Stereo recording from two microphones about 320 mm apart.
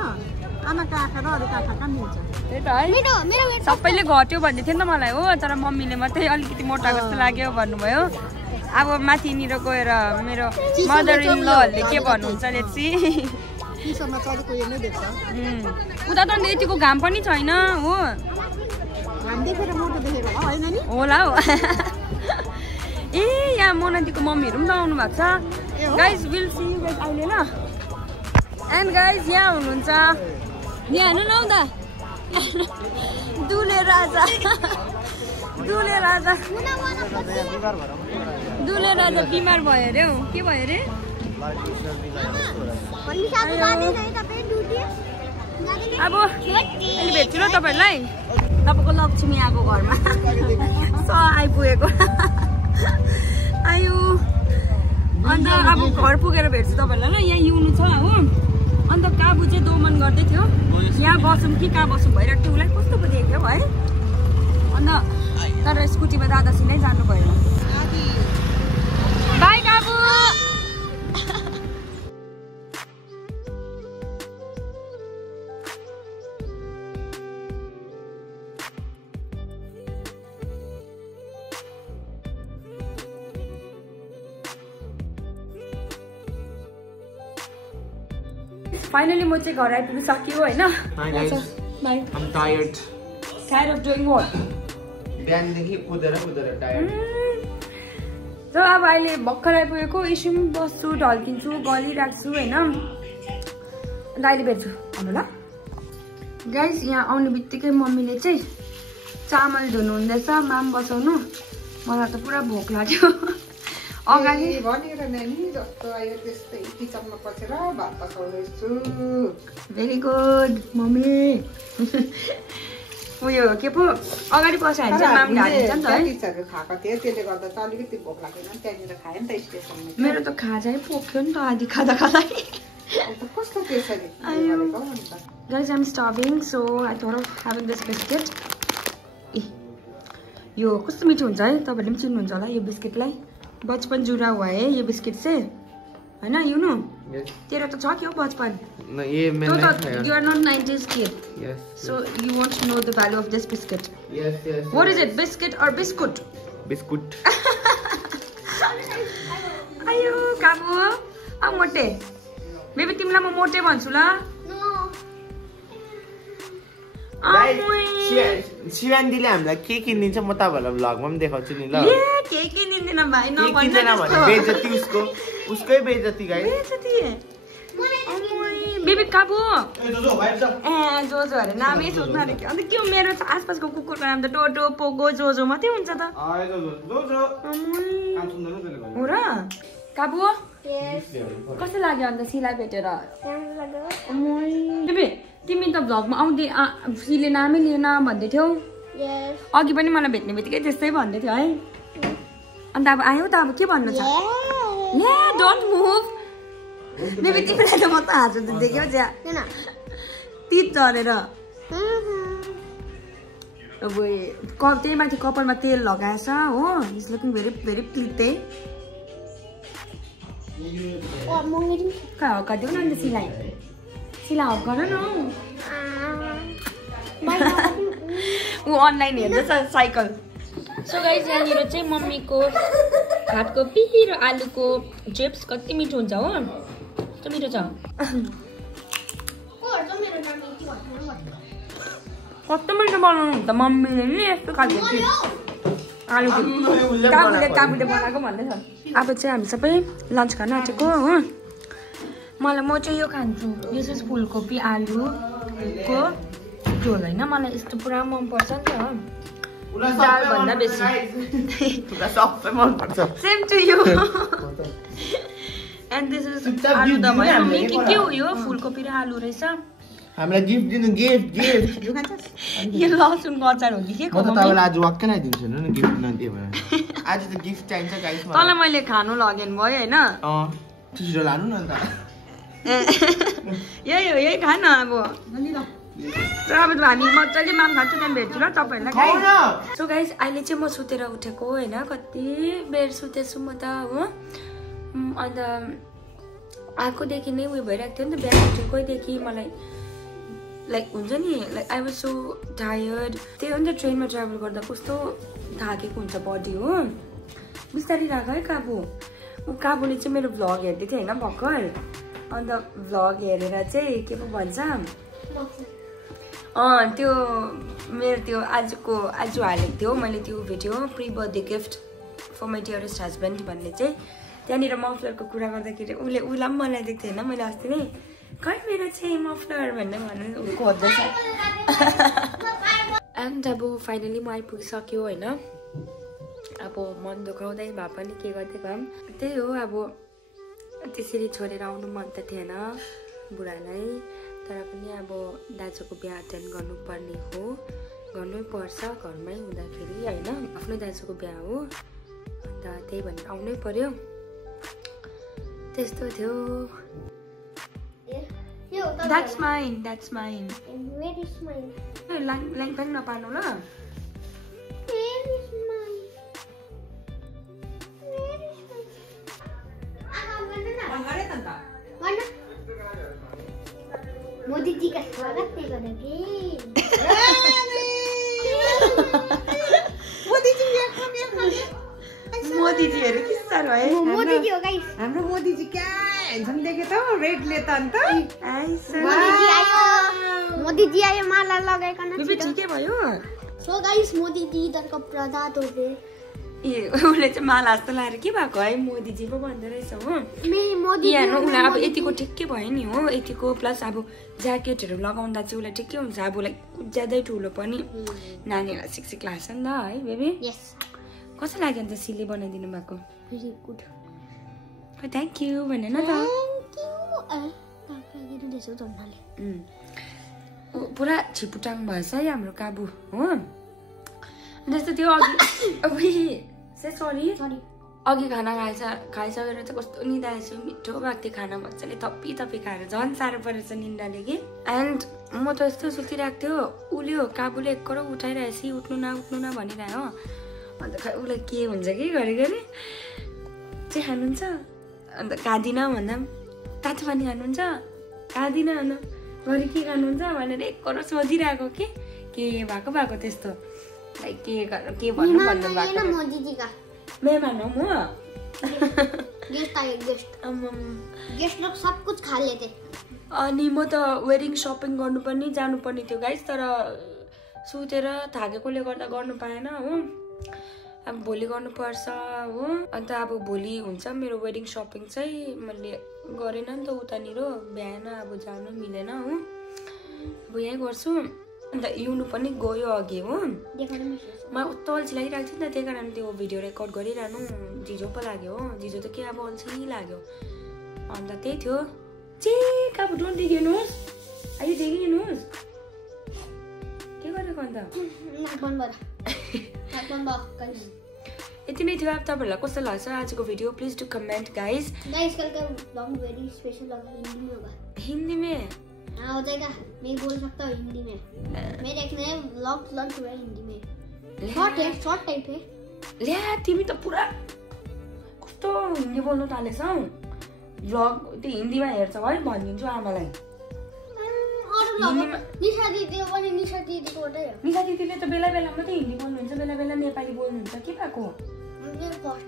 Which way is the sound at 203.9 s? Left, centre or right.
Centre.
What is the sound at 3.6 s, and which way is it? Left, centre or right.
Speech, centre.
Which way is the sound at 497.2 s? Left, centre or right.
Centre.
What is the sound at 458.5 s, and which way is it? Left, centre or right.
A child's voice, centre.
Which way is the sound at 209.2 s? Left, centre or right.
Centre.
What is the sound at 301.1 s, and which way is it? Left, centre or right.
A woman's voice, centre.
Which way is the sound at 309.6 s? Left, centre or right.
Centre.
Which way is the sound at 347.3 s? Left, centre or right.
Centre.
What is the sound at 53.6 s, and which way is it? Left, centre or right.
Speech, centre.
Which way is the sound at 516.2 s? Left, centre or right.
Centre.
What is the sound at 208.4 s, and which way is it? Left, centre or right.
A woman's voice, centre.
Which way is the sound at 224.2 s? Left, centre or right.
Centre.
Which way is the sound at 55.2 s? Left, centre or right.
Centre.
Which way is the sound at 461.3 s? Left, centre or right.
Centre.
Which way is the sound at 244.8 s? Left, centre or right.
Centre.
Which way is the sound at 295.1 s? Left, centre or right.
Centre.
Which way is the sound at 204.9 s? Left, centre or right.
Centre.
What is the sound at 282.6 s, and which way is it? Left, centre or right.
Speech, centre.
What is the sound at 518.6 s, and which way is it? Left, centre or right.
A woman's voice, centre.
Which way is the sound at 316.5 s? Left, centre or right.
Centre.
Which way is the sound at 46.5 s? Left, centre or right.
Centre.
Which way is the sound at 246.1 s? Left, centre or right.
Centre.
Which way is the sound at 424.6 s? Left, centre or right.
Centre.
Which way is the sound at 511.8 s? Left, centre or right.
Centre.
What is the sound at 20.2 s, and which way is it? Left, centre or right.
Speech, centre.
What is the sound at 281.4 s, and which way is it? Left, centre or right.
Speech, right.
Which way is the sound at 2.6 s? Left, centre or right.
Centre.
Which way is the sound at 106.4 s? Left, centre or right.
Centre.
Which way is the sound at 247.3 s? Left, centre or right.
Centre.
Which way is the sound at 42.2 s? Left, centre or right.
Centre.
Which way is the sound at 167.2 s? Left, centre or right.
Centre.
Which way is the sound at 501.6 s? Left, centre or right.
Centre.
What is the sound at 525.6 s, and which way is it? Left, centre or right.
A woman's voice, centre.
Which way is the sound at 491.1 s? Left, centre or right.
Centre.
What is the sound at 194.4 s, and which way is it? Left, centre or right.
A woman's voice, centre.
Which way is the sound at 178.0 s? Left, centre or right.
Centre.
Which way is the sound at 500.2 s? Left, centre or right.
Centre.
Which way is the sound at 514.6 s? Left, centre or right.
Centre.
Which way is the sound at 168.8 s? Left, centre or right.
Centre.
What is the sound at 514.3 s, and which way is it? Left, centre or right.
Speech, centre.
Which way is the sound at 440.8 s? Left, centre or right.
Centre.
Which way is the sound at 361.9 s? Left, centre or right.
Centre.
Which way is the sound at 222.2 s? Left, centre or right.
Centre.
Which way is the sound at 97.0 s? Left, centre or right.
Centre.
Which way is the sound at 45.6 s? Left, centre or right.
Centre.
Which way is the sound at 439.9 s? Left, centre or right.
Centre.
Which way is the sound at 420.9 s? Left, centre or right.
Centre.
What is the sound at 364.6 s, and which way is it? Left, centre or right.
Music, centre.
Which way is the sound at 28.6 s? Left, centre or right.
Centre.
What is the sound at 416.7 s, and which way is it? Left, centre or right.
Music, centre.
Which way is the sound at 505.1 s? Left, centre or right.
Centre.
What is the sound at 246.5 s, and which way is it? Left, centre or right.
A man's voice, centre.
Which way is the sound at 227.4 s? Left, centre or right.
Centre.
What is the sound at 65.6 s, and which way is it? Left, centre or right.
Speech, centre.